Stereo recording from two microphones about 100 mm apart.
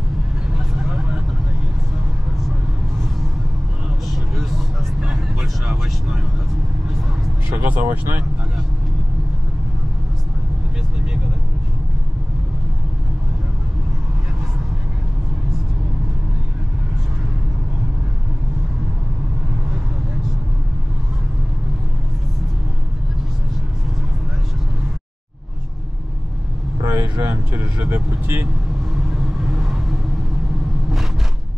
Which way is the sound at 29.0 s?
Centre (ahead or behind).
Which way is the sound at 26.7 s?
30° right (ahead or behind).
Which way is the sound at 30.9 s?
Centre (ahead or behind).